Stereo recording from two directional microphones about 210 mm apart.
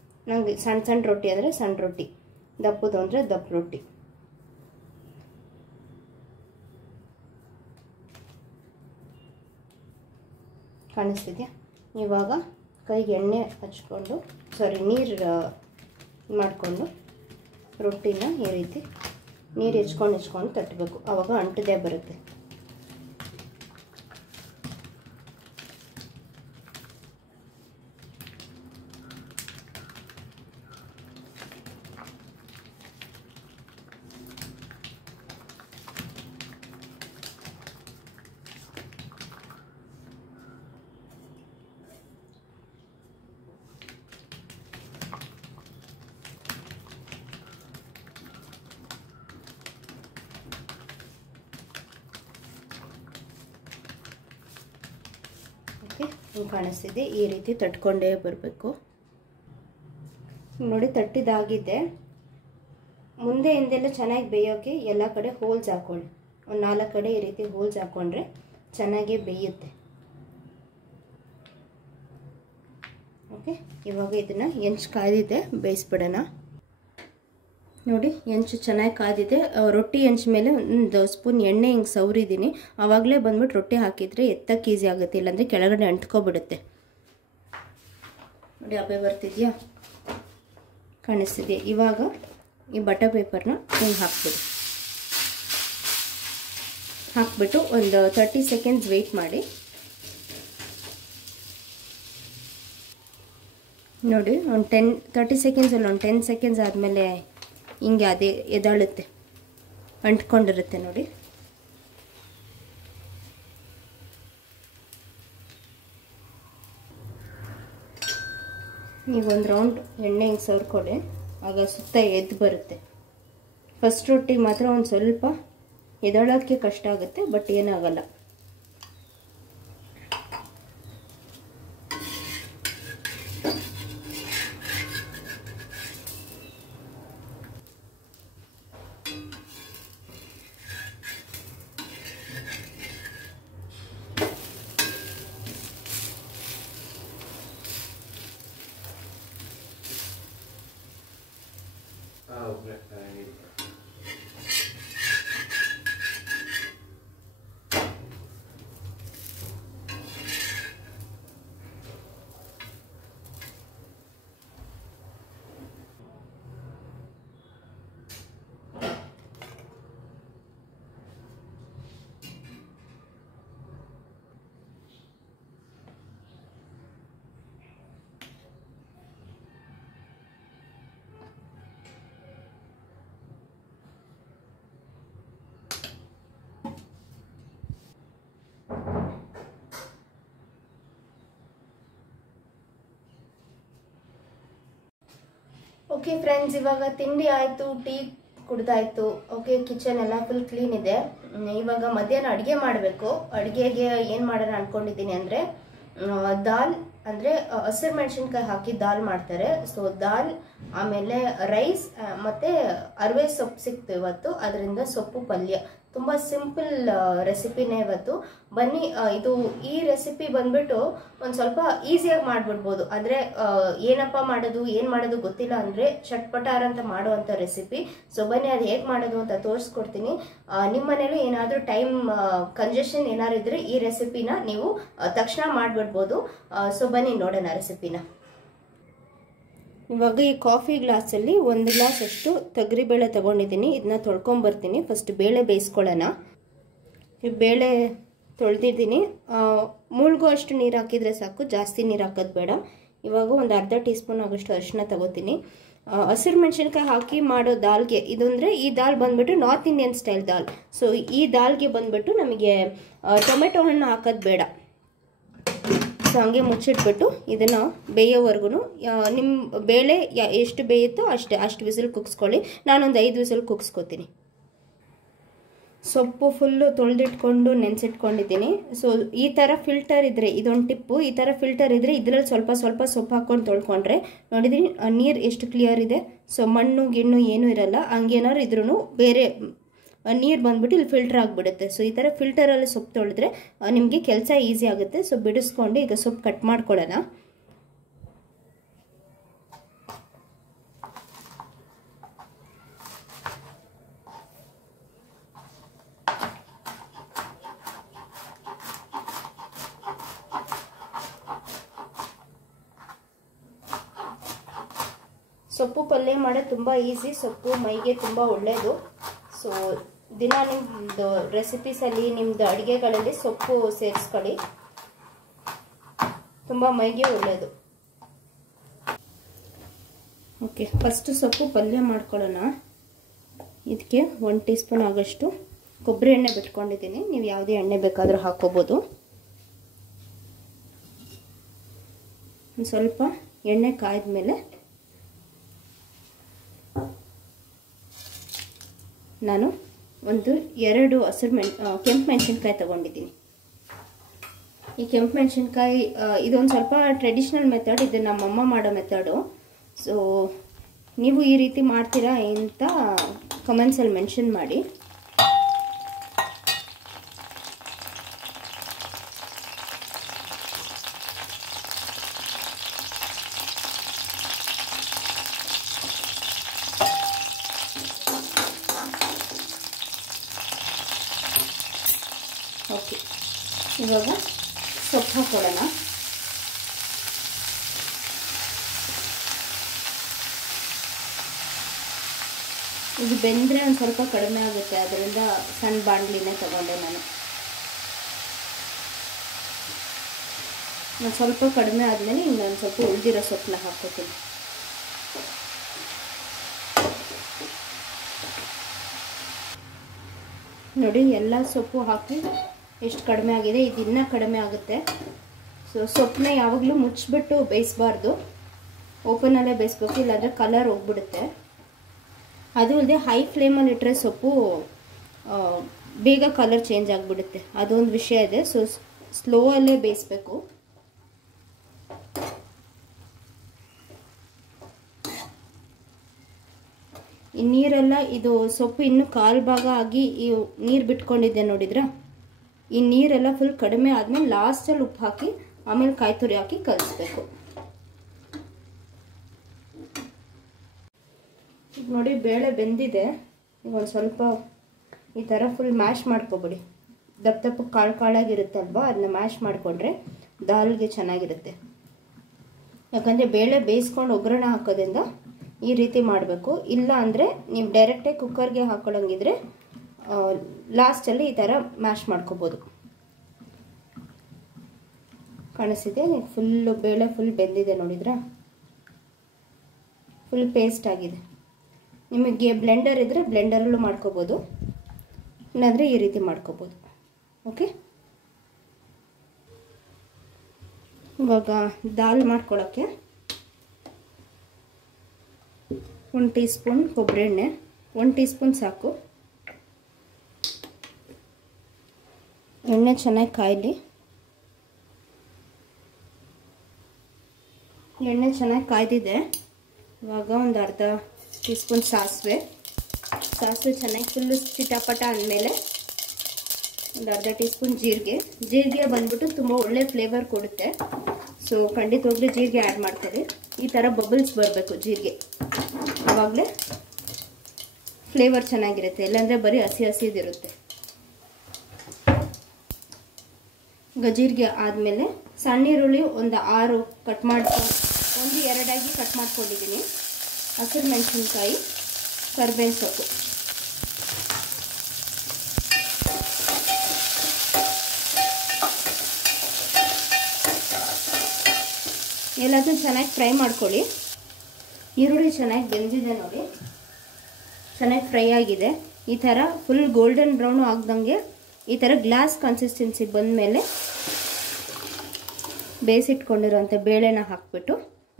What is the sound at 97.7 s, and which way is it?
Speech, 50° right (ahead or behind).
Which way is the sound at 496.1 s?
40° right (ahead or behind).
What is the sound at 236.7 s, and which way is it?
A woman's voice, centre (ahead or behind).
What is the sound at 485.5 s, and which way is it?
A woman's voice, 40° right (ahead or behind).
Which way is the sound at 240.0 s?
40° right (ahead or behind).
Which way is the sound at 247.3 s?
40° right (ahead or behind).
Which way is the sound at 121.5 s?
50° right (ahead or behind).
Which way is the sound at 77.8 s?
55° right (ahead or behind).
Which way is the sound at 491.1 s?
30° right (ahead or behind).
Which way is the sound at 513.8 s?
40° right (ahead or behind).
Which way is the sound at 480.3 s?
45° right (ahead or behind).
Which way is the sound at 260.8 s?
45° right (ahead or behind).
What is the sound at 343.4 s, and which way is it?
A woman's voice, 45° right (ahead or behind).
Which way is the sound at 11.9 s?
30° right (ahead or behind).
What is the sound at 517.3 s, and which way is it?
Speech, 5° right (ahead or behind).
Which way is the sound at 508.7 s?
50° right (ahead or behind).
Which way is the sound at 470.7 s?
40° right (ahead or behind).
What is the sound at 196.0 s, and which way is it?
A woman's voice, centre (ahead or behind).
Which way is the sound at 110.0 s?
55° right (ahead or behind).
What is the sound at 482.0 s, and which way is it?
A woman's voice, 45° right (ahead or behind).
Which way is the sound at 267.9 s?
45° right (ahead or behind).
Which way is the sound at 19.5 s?
30° right (ahead or behind).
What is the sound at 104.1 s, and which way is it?
Speech, 55° right (ahead or behind).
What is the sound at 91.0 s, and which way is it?
Speech, 50° right (ahead or behind).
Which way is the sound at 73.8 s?
45° right (ahead or behind).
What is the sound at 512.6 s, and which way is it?
Frying, 10° right (ahead or behind).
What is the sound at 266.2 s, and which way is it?
Speech, 40° right (ahead or behind).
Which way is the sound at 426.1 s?
40° right (ahead or behind).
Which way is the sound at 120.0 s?
45° right (ahead or behind).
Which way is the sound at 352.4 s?
45° right (ahead or behind).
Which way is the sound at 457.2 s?
40° right (ahead or behind).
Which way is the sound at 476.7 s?
45° right (ahead or behind).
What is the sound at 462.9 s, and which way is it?
A woman's voice, 40° right (ahead or behind).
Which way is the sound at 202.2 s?
Centre (ahead or behind).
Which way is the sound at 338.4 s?
25° right (ahead or behind).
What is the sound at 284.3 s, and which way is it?
A woman's voice, 40° right (ahead or behind).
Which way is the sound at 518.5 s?
40° right (ahead or behind).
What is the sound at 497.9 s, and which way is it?
A woman's voice, 40° right (ahead or behind).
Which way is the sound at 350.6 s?
45° right (ahead or behind).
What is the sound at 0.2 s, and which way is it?
A woman's voice, 40° right (ahead or behind).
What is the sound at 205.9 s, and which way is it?
A woman's voice, 5° right (ahead or behind).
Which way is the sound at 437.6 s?
45° right (ahead or behind).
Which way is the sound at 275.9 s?
45° right (ahead or behind).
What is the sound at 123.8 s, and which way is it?
Speech, 50° right (ahead or behind).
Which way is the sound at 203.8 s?
Centre (ahead or behind).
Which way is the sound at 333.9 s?
40° right (ahead or behind).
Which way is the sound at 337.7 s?
15° right (ahead or behind).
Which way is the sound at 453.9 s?
40° right (ahead or behind).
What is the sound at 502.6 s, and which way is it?
Speech, 20° right (ahead or behind).